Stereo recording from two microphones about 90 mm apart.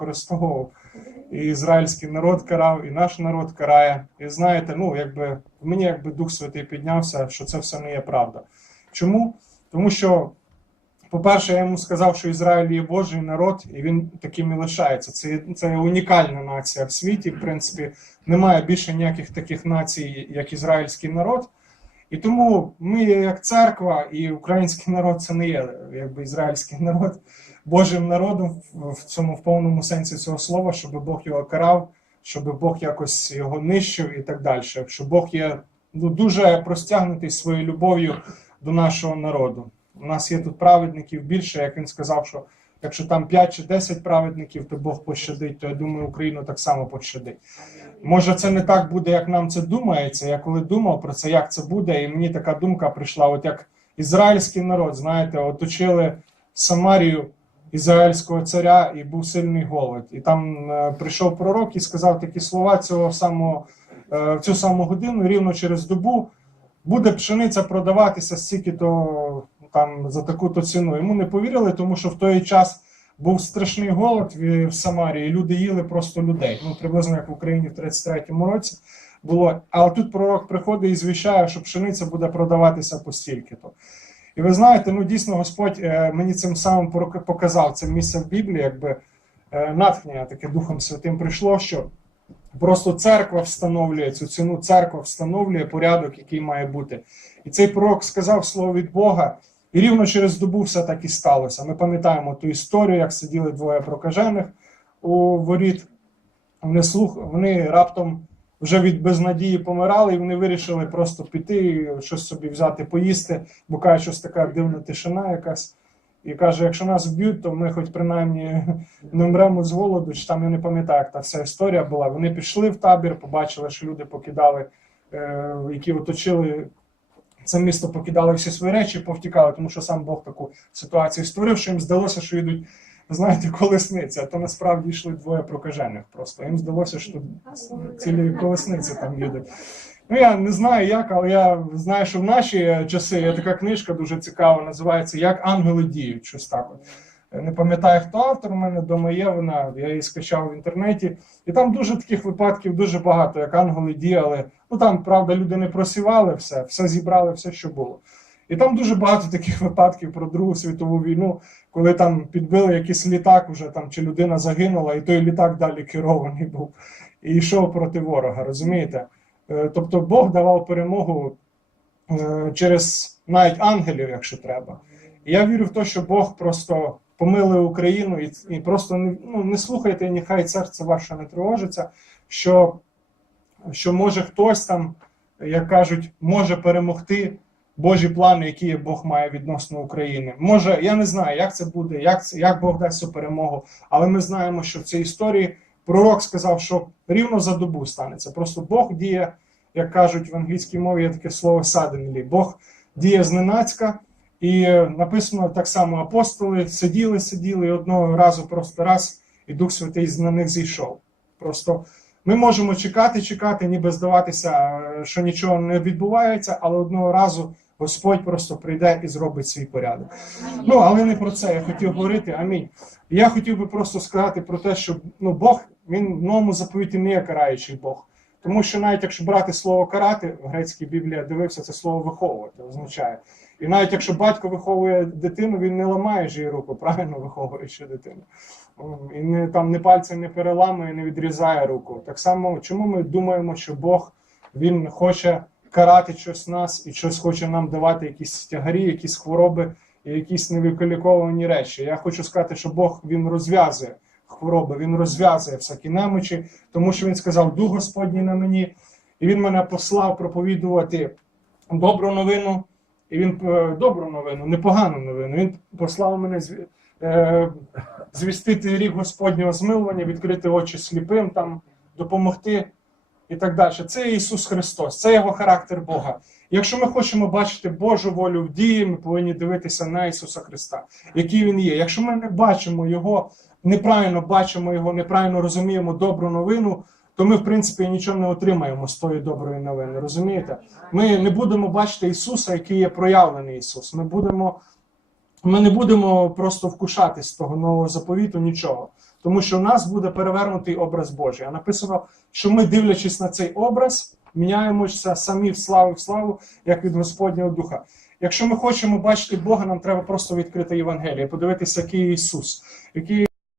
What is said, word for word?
використовував. І ізраїльський народ карав, і наш народ карає. І знаєте, ну, якби, в мені якби Дух Святий піднявся, що це все не є правда. Чому? Тому що, по-перше, я йому сказав, що Ізраїль є Божий народ, і він таким і лишається. Це, це унікальна нація в світі, в принципі, немає більше ніяких таких націй, як ізраїльський народ. І тому ми, як церква, і український народ, це не є якби ізраїльський народ, Божим народом в цьому в повному сенсі цього слова, щоб Бог його карав, щоб Бог якось його нищив і так далі. Що Бог є ну, дуже простягнутий своєю любов'ю до нашого народу. У нас є тут праведників більше, як він сказав, що якщо там п'ять чи десять праведників, то Бог пощадить, то я думаю, Україну так само пощадить. Може це не так буде, як нам це думається. Я коли думав про це, як це буде, і мені така думка прийшла, от як ізраїльський народ, знаєте, оточили Самарію ізраїльського царя і був сильний голод. І там е, прийшов пророк і сказав такі слова цього самого, е, в цю саму годину, рівно через добу, буде пшениця продаватися стільки-то там за таку-то ціну. Йому не повірили, тому що в той час був страшний голод в Самарії, люди їли просто людей. Ну, приблизно як в Україні в тридцять третьому році було. А тут пророк приходить і звіщає, що пшениця буде продаватися по стільки-то. І ви знаєте, ну дійсно Господь е, мені цим самим показав, це місце в Біблії, якби е, натхнення таке Духом Святим прийшло, що просто церква встановлює цю ціну, церква встановлює порядок, який має бути. І цей пророк сказав слово від Бога, і рівно через добу все так і сталося. Ми пам'ятаємо ту історію, як сиділи двоє прокажених у воріт. Вони, слух, вони раптом вже від безнадії помирали, і вони вирішили просто піти, щось собі взяти, поїсти, бо каже, щось така дивна тишина якась. І каже, якщо нас вб'ють, то ми хоч принаймні не вмремо з голоду, чи там я не пам'ятаю, як та вся історія була. Вони пішли в табір, побачили, що люди покидали, е, які оточили це місто, покидали всі свої речі, повтікали, тому що сам Бог таку ситуацію створив, що їм здалося, що йдуть, знаєте, колесниці, а то насправді йшли двоє прокажених просто. Їм здалося, що цілі колесниці там їдуть. Ну, я не знаю як, але я знаю, що в наші часи є така книжка дуже цікава, називається «Як ангели діють», щось так. Не пам'ятаю, хто автор, у мене вдома є вона, я її скачав в інтернеті. І там дуже таких випадків дуже багато, як ангели діяли. Ну там, правда, люди не просівали все, все зібрали, все, що було. І там дуже багато таких випадків про Другу світову війну, коли там підбили якийсь літак уже, там, чи людина загинула, і той літак далі керований був. І йшов проти ворога, розумієте? Тобто Бог давав перемогу через навіть ангелів, якщо треба. І я вірю в те, що Бог просто помилує Україну і, і просто не, ну, не слухайте, нехай серце ваше не тривожиться, що, що може хтось там, як кажуть, може перемогти Божі плани, які Бог має відносно України. Може, я не знаю, як це буде, як, це, як Бог дасть цю перемогу, але ми знаємо, що в цій історії пророк сказав, що рівно за добу станеться. Просто Бог діє, як кажуть в англійській мові, є таке слово suddenly. Бог діє зненацька, і написано так само, апостоли сиділи, сиділи, і одного разу просто раз, і Дух Святий на них зійшов. Просто ми можемо чекати, чекати, ніби здаватися, що нічого не відбувається, але одного разу Господь просто прийде і зробить свій порядок. Ну, але не про це я хотів говорити, амінь. Я хотів би просто сказати про те, що ну, Бог, він в новому заповіті не є караючий Бог. Тому що навіть якщо брати слово карати, в грецькій Біблії дивився, це слово виховувати означає. І навіть якщо батько виховує дитину, він не ламає ж її руку, правильно виховуючи дитину. І не, там не пальцем не переламує, не відрізає руку. Так само, чому ми думаємо, що Бог, він хоче карати щось нас і щось хоче нам давати, якісь тягарі, якісь хвороби і якісь невиколіковані речі. Я хочу сказати, що Бог, він розв'язує хвороби, він розв'язує всякі немочі, тому що він сказав, Дух Господній на мені, і він мене послав проповідувати добру новину, і він, добру новину, непогану новину, він послав мене е, звістити рік Господнього змилування, відкрити очі сліпим, там, допомогти і так далі. Це Ісус Христос, це Його характер Бога. Якщо ми хочемо бачити Божу волю в дії, ми повинні дивитися на Ісуса Христа, який Він є. Якщо ми не бачимо Його, неправильно бачимо Його, неправильно розуміємо добру новину, то ми, в принципі, нічого не отримаємо з тої доброї новини, розумієте? Ми не будемо бачити Ісуса, який є проявлений Ісус. Ми, будемо, ми не будемо просто вкушати з того нового заповіту нічого. Тому що в нас буде перевернутий образ Божий. А написано, що ми, дивлячись на цей образ, міняємося самі в славу в славу, як від Господнього Духа. Якщо ми хочемо бачити Бога, нам треба просто відкрити Євангеліє, подивитися, який є Ісус, який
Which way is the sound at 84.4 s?
20° right (ahead or behind).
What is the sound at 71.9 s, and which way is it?
Speech, 20° right (ahead or behind).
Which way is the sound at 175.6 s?
15° right (ahead or behind).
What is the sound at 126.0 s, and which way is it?
Speech, centre (ahead or behind).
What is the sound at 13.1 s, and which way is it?
Speech, centre (ahead or behind).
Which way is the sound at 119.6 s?
15° right (ahead or behind).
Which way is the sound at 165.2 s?
10° right (ahead or behind).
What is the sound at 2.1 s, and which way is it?
Speech, 15° right (ahead or behind).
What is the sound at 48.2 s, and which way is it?
Speech, 20° right (ahead or behind).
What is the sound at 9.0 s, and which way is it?
Speech, 20° right (ahead or behind).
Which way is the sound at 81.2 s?
15° right (ahead or behind).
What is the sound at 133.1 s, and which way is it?
Speech, 15° right (ahead or behind).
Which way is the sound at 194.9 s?
15° right (ahead or behind).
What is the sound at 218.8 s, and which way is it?
Speech, 20° right (ahead or behind).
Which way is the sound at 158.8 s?
15° right (ahead or behind).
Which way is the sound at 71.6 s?
5° right (ahead or behind).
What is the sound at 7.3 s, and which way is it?
Speech, 20° right (ahead or behind).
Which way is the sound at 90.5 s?
20° left (ahead or behind).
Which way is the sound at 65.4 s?
5° right (ahead or behind).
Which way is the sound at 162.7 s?
10° right (ahead or behind).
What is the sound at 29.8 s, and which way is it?
Speech, 20° right (ahead or behind).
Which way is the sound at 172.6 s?
5° right (ahead or behind).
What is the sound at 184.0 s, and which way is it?
Speech, 20° right (ahead or behind).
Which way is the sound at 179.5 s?
20° right (ahead or behind).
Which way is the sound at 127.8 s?
10° right (ahead or behind).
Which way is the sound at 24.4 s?
20° right (ahead or behind).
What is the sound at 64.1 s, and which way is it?
Speech, 10° right (ahead or behind).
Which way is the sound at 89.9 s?
10° left (ahead or behind).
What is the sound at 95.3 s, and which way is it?
A man's voice, 5° right (ahead or behind).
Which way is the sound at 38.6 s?
15° right (ahead or behind).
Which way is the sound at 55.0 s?
20° right (ahead or behind).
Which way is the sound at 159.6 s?
5° right (ahead or behind).